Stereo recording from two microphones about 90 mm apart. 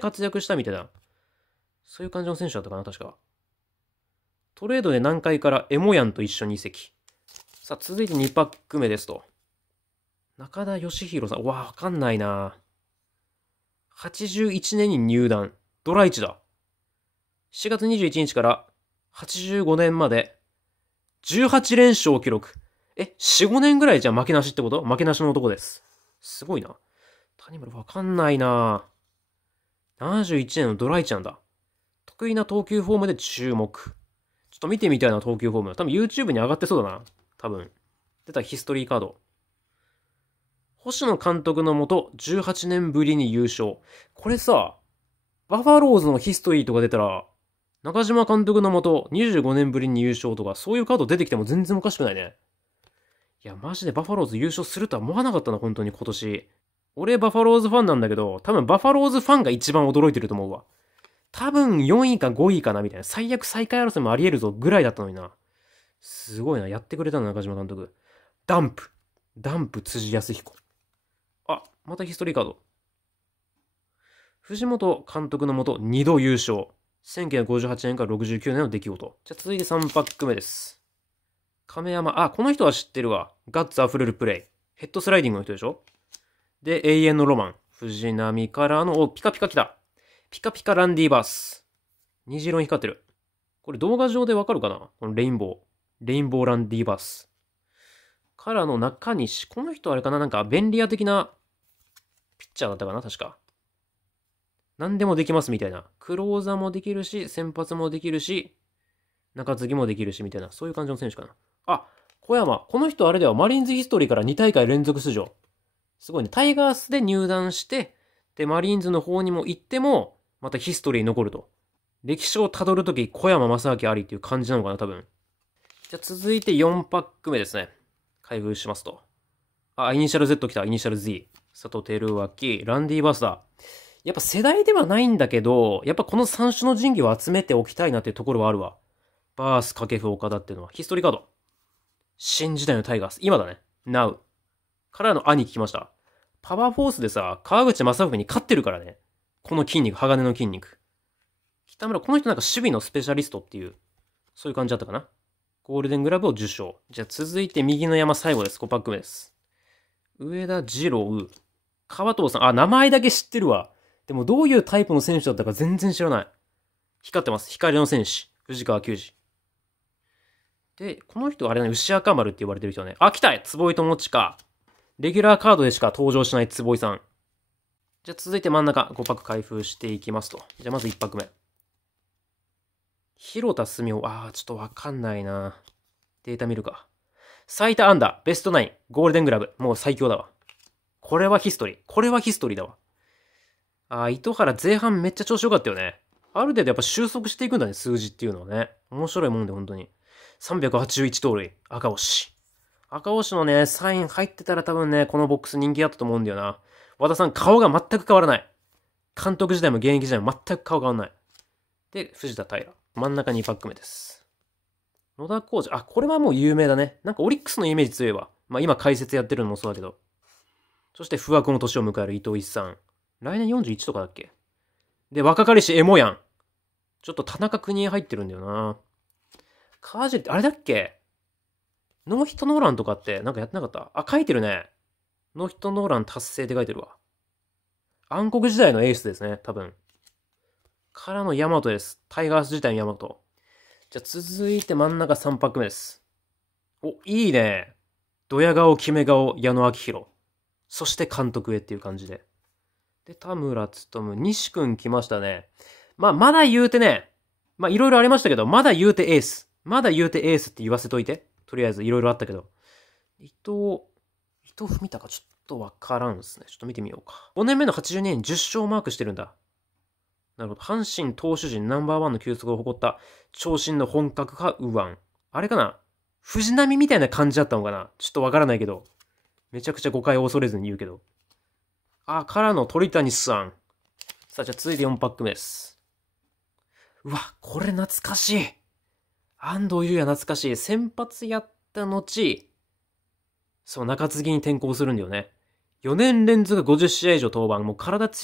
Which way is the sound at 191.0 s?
20° left (ahead or behind).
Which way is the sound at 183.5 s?
Centre (ahead or behind).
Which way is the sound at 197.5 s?
Centre (ahead or behind).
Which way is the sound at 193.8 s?
Centre (ahead or behind).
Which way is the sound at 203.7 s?
40° left (ahead or behind).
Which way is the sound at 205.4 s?
Centre (ahead or behind).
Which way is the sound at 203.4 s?
30° left (ahead or behind).